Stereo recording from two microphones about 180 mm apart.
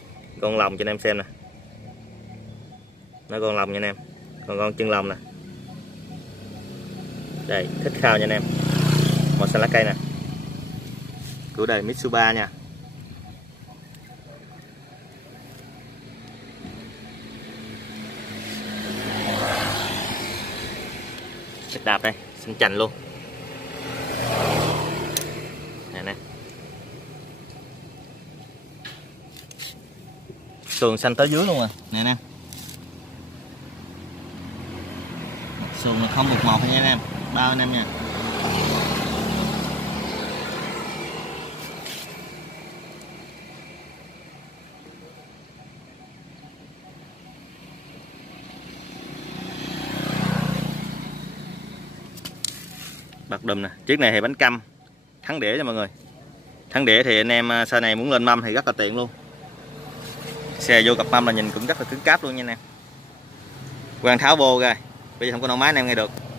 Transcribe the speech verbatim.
con lòng cho anh em xem nè, nó con lòng nha anh em, còn con chân lòng nè, đây thích khao nha anh em, màu xanh lá cây nè, của đời Mitsubishi nha. Xích đạp đây, xanh chành luôn nè nè, sườn xanh tới dưới luôn à nè nè, sườn là không một một nha anh em, bao anh em nha. Bạc đùm nè, chiếc này thì bánh căm thắng đĩa cho mọi người. Thắng đĩa thì anh em sau này muốn lên mâm thì rất là tiện luôn. Xe vô cặp mâm là nhìn cũng rất là cứng cáp luôn nha anh em. Quang tháo vô ra, bây giờ không có nổ máy anh em nghe được.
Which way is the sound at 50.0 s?
25° left (ahead or behind).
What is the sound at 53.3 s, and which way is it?
Speech, 10° right (ahead or behind).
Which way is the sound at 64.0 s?
5° right (ahead or behind).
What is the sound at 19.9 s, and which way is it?
Vehicle, 45° left (ahead or behind).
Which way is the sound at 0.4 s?
10° right (ahead or behind).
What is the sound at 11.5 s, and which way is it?
Speech, 20° right (ahead or behind).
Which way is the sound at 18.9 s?
50° right (ahead or behind).